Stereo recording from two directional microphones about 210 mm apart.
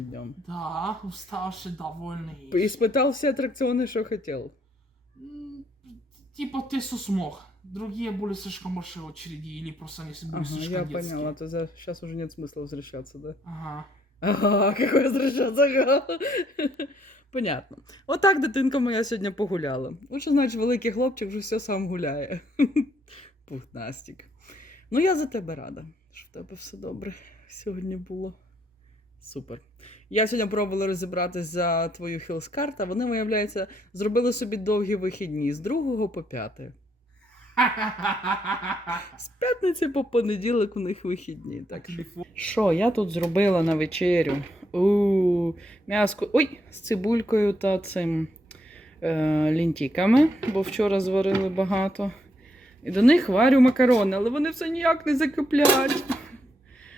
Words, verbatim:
Идем. Да, уставший, довольный. Испытал все аттракционы, что хотел. Типа ты смог. Другие были слишком большие очереди или просто они были ага, слишком я детские. Я понял, а то за... сейчас уже нет смысла возвращаться, да? Ага. Ага, какой возвращаться, ага. Понятно. Отак дитинка моя сьогодні погуляла. Уче, значить, великий хлопчик вже все сам гуляє. Пухнастик. Ну, я за тебе рада, що в тебе все добре сьогодні було. Супер. Я сьогодні пробувала розібратися за твою хілс-карту, а вони, виявляється, зробили собі довгі вихідні з другого по п'яте. З п'ятниці по понеділок у них вихідні. Так що, я тут зробила на вечерю? У м'яско, ой, з цибулькою та цим е, лінтіками, бо вчора зварили багато. І до них варю макарони, але вони все ніяк не закиплять.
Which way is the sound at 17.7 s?
15° left (ahead or behind).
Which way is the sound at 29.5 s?
30° left (ahead or behind).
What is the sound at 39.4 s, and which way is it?
Speech, 30° left (ahead or behind).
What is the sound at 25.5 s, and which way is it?
Speech, 40° left (ahead or behind).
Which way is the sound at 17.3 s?
30° left (ahead or behind).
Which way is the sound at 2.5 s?
40° left (ahead or behind).